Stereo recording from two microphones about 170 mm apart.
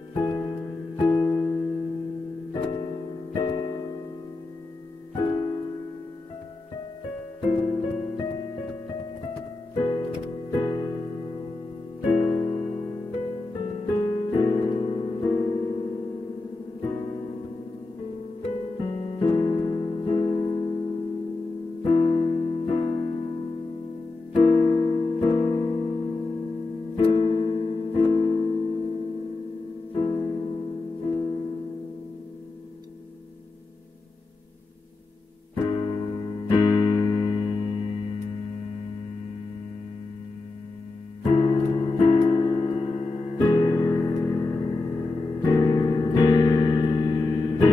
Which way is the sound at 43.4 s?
25° left (ahead or behind).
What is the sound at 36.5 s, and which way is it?
Music, 25° left (ahead or behind).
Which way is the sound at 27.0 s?
30° left (ahead or behind).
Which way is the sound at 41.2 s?
30° left (ahead or behind).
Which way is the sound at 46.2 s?
25° left (ahead or behind).